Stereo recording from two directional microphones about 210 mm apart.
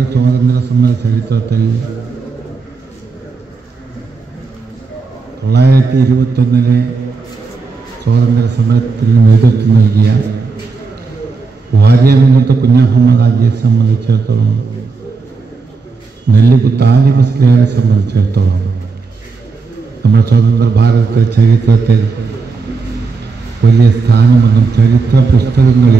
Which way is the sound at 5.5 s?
50° right (ahead or behind).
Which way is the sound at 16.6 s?
50° right (ahead or behind).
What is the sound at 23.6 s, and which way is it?
A man's voice, 55° right (ahead or behind).